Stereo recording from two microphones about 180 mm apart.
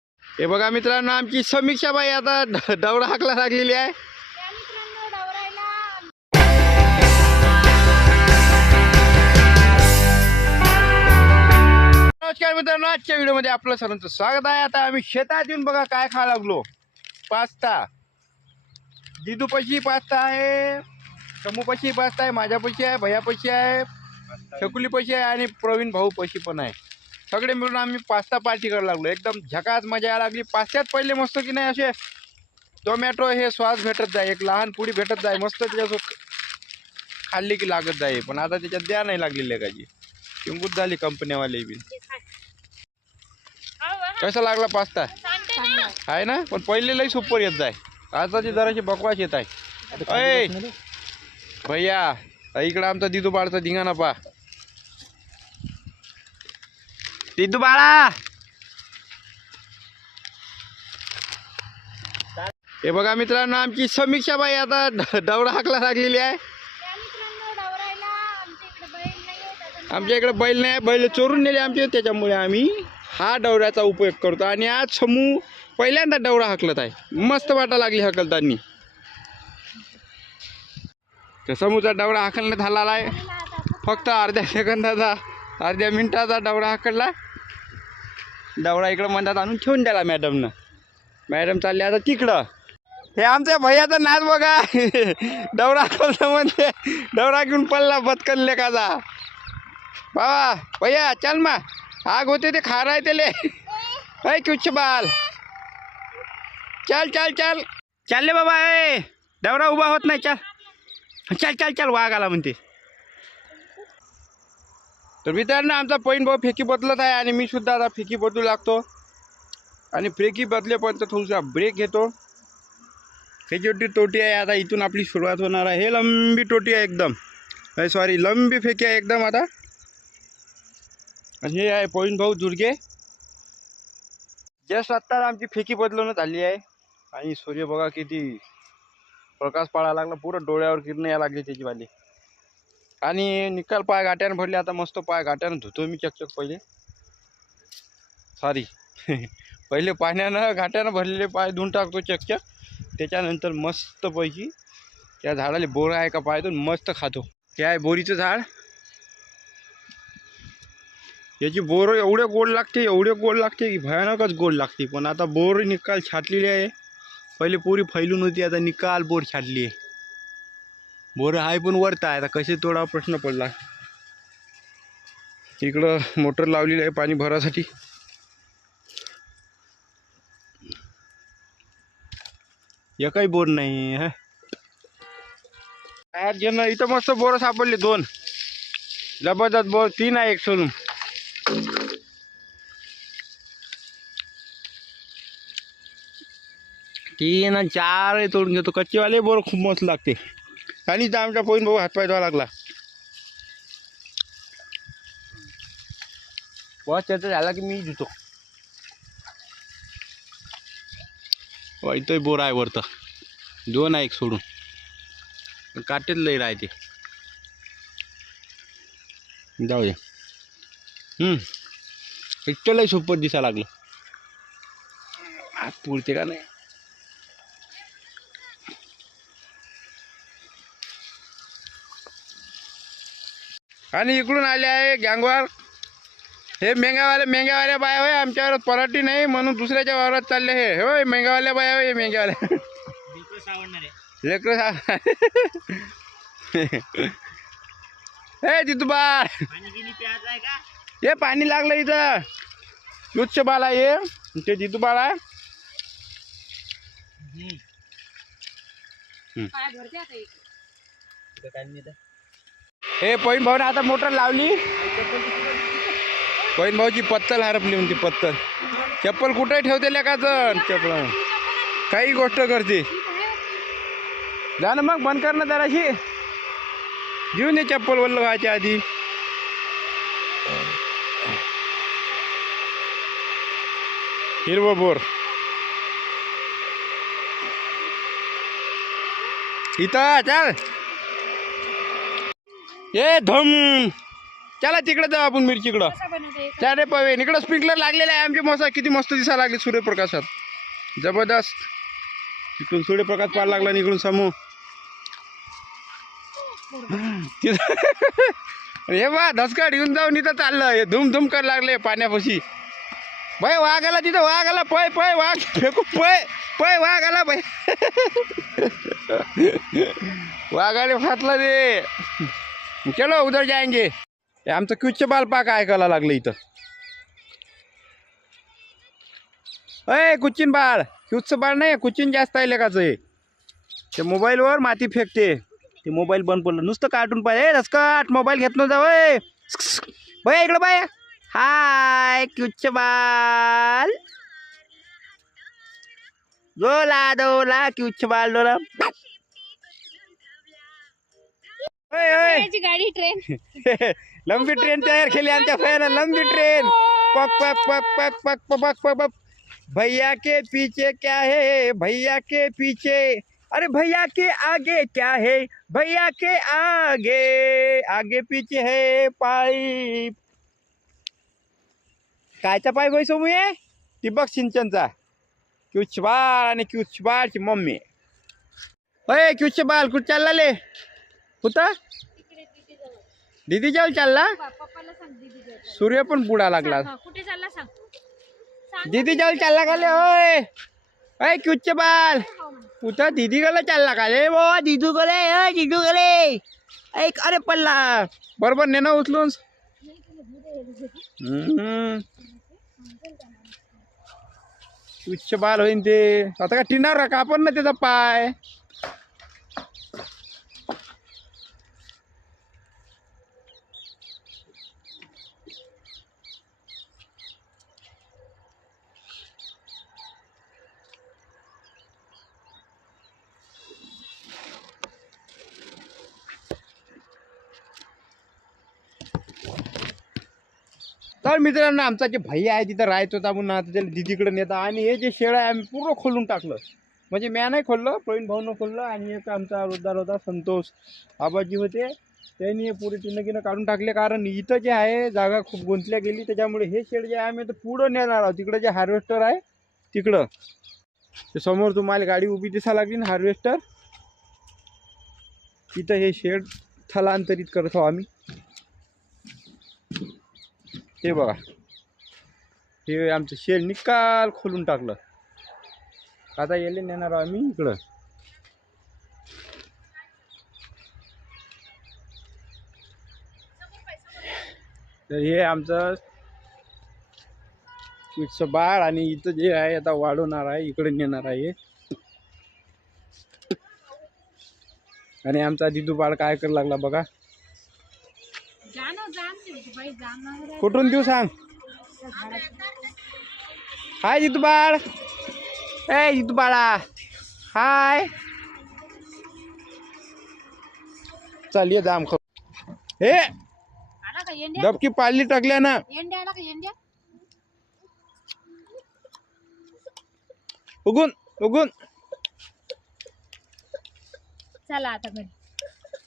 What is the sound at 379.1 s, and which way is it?
Speech, 5° right (ahead or behind).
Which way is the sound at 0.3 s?
5° left (ahead or behind).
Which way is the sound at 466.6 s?
20° right (ahead or behind).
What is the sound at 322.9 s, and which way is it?
Speech, 10° right (ahead or behind).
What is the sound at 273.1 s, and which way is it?
Cat, 40° left (ahead or behind).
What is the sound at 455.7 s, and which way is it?
A man's voice, 15° right (ahead or behind).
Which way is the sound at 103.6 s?
30° right (ahead or behind).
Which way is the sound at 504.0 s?
15° right (ahead or behind).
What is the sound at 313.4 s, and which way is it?
Speech, 10° right (ahead or behind).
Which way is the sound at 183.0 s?
30° right (ahead or behind).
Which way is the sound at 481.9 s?
20° right (ahead or behind).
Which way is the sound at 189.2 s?
Centre (ahead or behind).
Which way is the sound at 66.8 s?
15° right (ahead or behind).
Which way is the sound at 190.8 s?
30° right (ahead or behind).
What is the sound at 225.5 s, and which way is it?
Speech, 15° right (ahead or behind).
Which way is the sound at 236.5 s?
10° right (ahead or behind).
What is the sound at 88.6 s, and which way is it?
A man's voice, centre (ahead or behind).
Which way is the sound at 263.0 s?
5° right (ahead or behind).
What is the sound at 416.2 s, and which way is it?
Squawk, 60° right (ahead or behind).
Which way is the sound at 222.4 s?
40° right (ahead or behind).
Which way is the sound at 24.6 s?
15° left (ahead or behind).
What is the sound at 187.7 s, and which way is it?
Speech, centre (ahead or behind).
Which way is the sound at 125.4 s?
30° right (ahead or behind).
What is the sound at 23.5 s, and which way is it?
Vehicle, 15° left (ahead or behind).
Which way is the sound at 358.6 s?
20° left (ahead or behind).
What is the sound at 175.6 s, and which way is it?
Speech, 15° right (ahead or behind).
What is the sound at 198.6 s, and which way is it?
Speech, 30° right (ahead or behind).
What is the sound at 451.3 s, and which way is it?
A man's voice, 5° right (ahead or behind).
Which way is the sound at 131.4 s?
5° right (ahead or behind).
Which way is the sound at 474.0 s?
10° right (ahead or behind).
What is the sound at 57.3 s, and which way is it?
Speech, 5° right (ahead or behind).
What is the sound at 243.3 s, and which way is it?
Speech, 55° right (ahead or behind).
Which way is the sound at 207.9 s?
Centre (ahead or behind).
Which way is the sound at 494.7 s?
20° right (ahead or behind).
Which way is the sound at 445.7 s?
15° left (ahead or behind).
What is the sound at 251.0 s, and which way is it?
Speech, 10° right (ahead or behind).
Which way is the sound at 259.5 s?
25° right (ahead or behind).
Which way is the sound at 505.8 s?
15° right (ahead or behind).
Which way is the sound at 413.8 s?
65° right (ahead or behind).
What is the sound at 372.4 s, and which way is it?
Speech, 10° left (ahead or behind).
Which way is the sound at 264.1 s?
30° right (ahead or behind).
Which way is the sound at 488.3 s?
5° right (ahead or behind).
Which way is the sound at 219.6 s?
50° right (ahead or behind).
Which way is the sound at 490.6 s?
15° right (ahead or behind).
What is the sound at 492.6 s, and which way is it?
Music, 20° right (ahead or behind).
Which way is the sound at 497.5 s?
Centre (ahead or behind).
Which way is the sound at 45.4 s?
25° right (ahead or behind).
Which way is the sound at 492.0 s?
15° right (ahead or behind).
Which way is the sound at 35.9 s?
10° right (ahead or behind).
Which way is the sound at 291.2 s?
45° left (ahead or behind).